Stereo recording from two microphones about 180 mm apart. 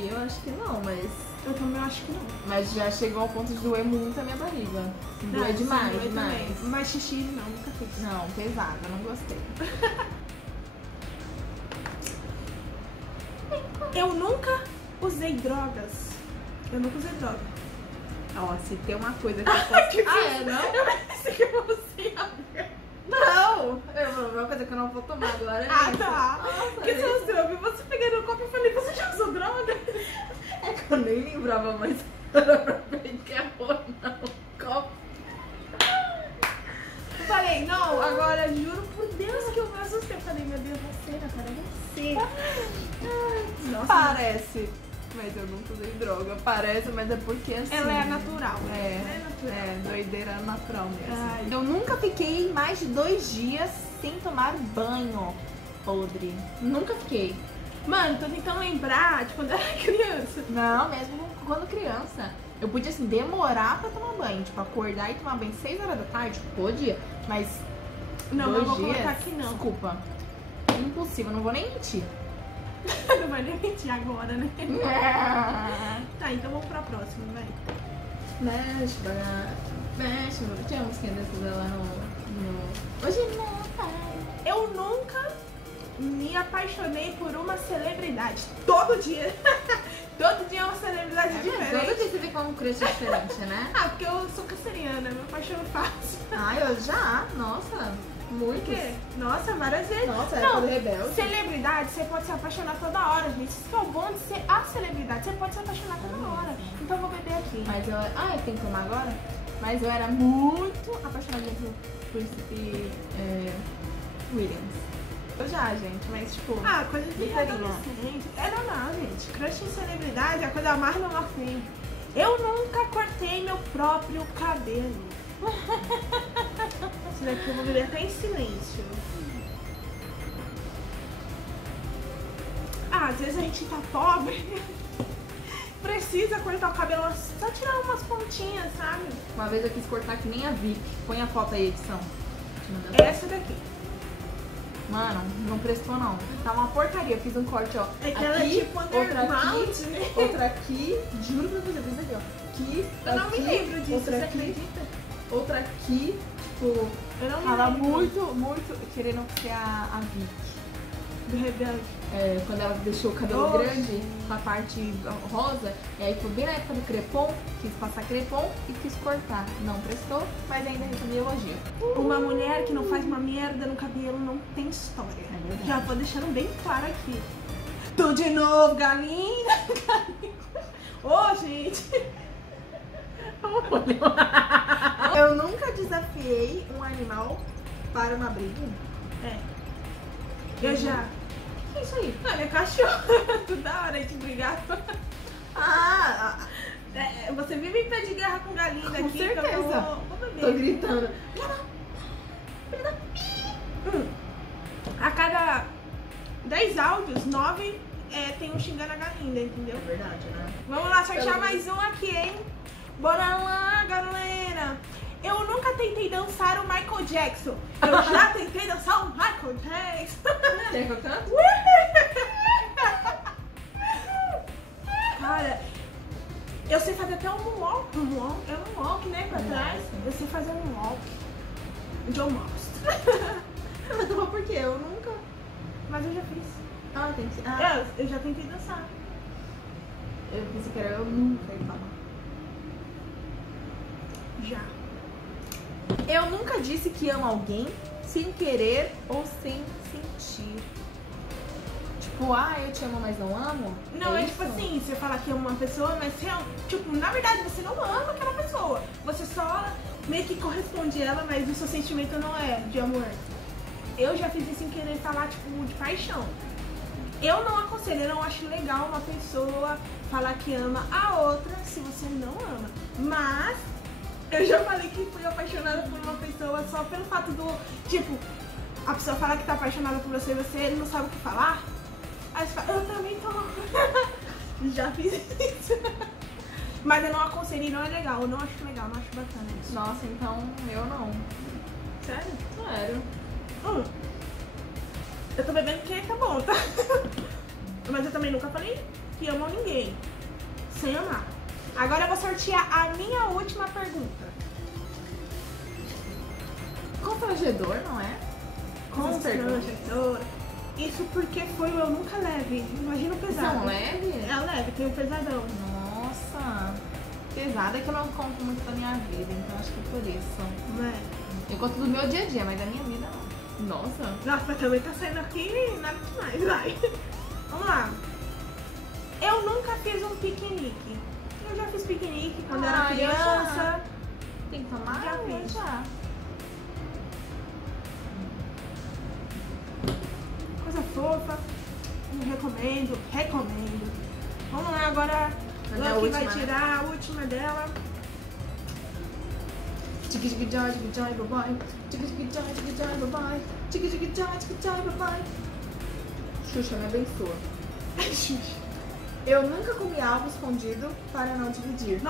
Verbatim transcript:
Eu acho que não, mas... Eu também acho que não. Mas já chegou ao ponto de doer muito a minha barriga. Doer demais, doer demais. Também. Mas xixi não, nunca fiz. Não, pesada, não gostei. Eu nunca usei drogas. Eu nunca usei droga. Ó, se tem uma coisa que eu posso... que ah, é, não? Eu pensei que você ia... Não! Eu, uma coisa que eu não vou tomar agora é Ah, isso. tá. Nossa, porque se você ouviu, você pegando o copo e falei, você já usou droga? É que eu nem lembrava mais era pra pegar ou não o copo. Eu falei, não, agora juro por Deus que eu me assustei. Eu falei, meu Deus, você, Natália, você. Nossa, parece. Mas eu nunca usei droga, parece, mas é porque assim... Ela é natural. É, é, natural. É doideira natural mesmo. Ai. Eu nunca fiquei mais de dois dias sem tomar banho podre. Nunca fiquei. Mano, tô tentando lembrar de quando eu era criança. Não, mesmo quando criança. Eu podia, assim, demorar pra tomar banho. Tipo, acordar e tomar banho seis horas da tarde, podia. Mas não, dois não vou dias, colocar aqui não. Desculpa. Impossível, não vou nem mentir. Não vai nem mentir agora, né? Tá, então vamos pra próxima, vai. Mexe, mexe, tinha uma musiquinha dessas dela no, no... Hoje não, pai. Eu nunca me apaixonei por uma celebridade. Todo dia. Todo dia é uma celebridade é, diferente. Todo dia você fica com um crush diferente, né? Ah, porque eu sou canceriana, me apaixono fácil. Ah, eu já? Nossa. Muito. Por quê? Nossa, várias vezes. Nossa, é do rebelde. Celebridade, você pode se apaixonar toda hora, gente. Isso que é o bom de ser a celebridade. Você pode se apaixonar toda hora. Então eu vou beber aqui. Mas eu... Ah, eu tenho que tomar agora? Mas eu era muito apaixonada pelo príncipe é, Williams. Eu já, gente, mas tipo... Ah, coisa de adolescente. É normal, gente. Crush em celebridade é a coisa mais normal que tem. Eu nunca cortei meu próprio cabelo. Isso daqui eu vou ver até em silêncio. Ah, às vezes a gente tá pobre, precisa cortar o cabelo, só tirar umas pontinhas, sabe? Uma vez eu quis cortar que nem a Vic. Põe a foto aí, edição. Essa daqui. Mano, não prestou não. Tá uma porcaria. Eu fiz um corte, ó. É que ela é tipo underground, né? Outra aqui. Juro pra você, fiz aqui, ó. Aqui, eu não aqui, me lembro disso, outra você aqui, acredita? Outra aqui, tipo, eu não fala muito, muito querendo ser a, a Vic. Do rebelde. É, quando ela deixou o cabelo oh, grande, sim. Com a parte rosa, e aí foi bem na época do crepom, quis passar crepom e quis cortar. Não prestou, mas ainda recebi elogio. Uma mulher que não faz uma merda no cabelo não tem história. É já vou deixando bem claro aqui. Tô de novo, galinha. Ô, oh, gente. Eu nunca desafiei um animal para uma briga. É. Eu já. O que é isso aí? Não, é cachorro. Toda hora a gente brigava. Ah, é, você vive em pé de guerra com galinha com aqui. Com certeza. Eu vou, vou beber. Tô gritando. Hum. A cada dez áudios, nove é, tem um xingando a galinha, entendeu? Verdade, né? Vamos lá, sortear mais um aqui, hein? Bora lá, galera! Eu nunca tentei dançar o Michael Jackson. Eu já tentei dançar o Michael Jackson. Quer que eu canto? Cara, eu sei fazer até um moonwalk. Um moonwalk? É um moonwalk, né? Pra trás. Eu sei fazer um moonwalk. Onde eu mostro. Não, porque eu nunca. Mas eu já fiz. Ah, tem que ah. eu, eu já tentei dançar. Eu pensei que era eu nunca ia falar. Já. Eu nunca disse que amo alguém sem querer ou sem sentir. Tipo, ah, eu te amo, mas não amo? Não, é, é tipo assim, você fala que ama uma pessoa, mas você, tipo, na verdade você não ama aquela pessoa. Você só meio que corresponde a ela, mas o seu sentimento não é de amor. Eu já fiz isso sem querer falar, tipo, de paixão. Eu não aconselho, eu não acho legal uma pessoa falar que ama a outra se você não ama. Mas eu já falei que fui apaixonada por uma pessoa só pelo fato do, tipo, a pessoa fala que tá apaixonada por você e você não sabe o que falar. Aí você fala, eu também tô. Já fiz isso. Mas eu não aconselho, não é legal, eu não acho legal, não acho bacana isso. Nossa, então eu não. Sério? Sério. Hum. Eu tô bebendo porque tá bom, tá? Mas eu também nunca falei que amo ninguém sem amar. Agora eu vou sortear a minha última pergunta. Constrangedor, não é? Constrangedor. Isso porque foi o eu nunca leve. Imagina o pesado. São leve? É leve, tem o pesadão. Nossa. Pesado é que eu não conto muito da minha vida, então acho que é por isso. Não é? Eu conto do meu dia a dia, mas da minha vida não. Nossa. Nossa, também tá saindo aqui nada demais, vai. Vamos lá. Eu nunca fiz um piquenique. Eu já fiz piquenique quando ah, era criança. Tem que tomar? Já fiz. Já. Coisa fofa. Recomendo, recomendo. Vamos lá, agora a Lucky vai tirar a última dela. Chiqui chiqui joy, chiqui joy, bye bye. Chiqui chiqui joy, chiqui joy, bye bye. Chiqui chiqui joy, chiqui joy, bye bye. Xuxa, me abençoa. Xuxa. Eu nunca comi algo escondido para não dividir.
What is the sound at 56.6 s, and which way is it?
A woman's voice, centre (ahead or behind).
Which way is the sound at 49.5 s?
15° right (ahead or behind).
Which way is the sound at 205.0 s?
10° left (ahead or behind).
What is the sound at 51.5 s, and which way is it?
A woman's voice, 15° right (ahead or behind).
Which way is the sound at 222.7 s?
15° left (ahead or behind).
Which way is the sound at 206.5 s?
5° left (ahead or behind).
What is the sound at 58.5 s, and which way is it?
A woman's voice, 10° left (ahead or behind).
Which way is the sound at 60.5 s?
15° right (ahead or behind).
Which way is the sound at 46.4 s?
15° right (ahead or behind).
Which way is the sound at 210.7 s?
10° left (ahead or behind).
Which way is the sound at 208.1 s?
5° left (ahead or behind).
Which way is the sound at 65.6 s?
15° right (ahead or behind).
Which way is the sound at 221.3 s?
15° left (ahead or behind).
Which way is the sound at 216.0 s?
10° left (ahead or behind).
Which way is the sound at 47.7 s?
5° left (ahead or behind).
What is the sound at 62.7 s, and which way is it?
A woman's voice, 15° right (ahead or behind).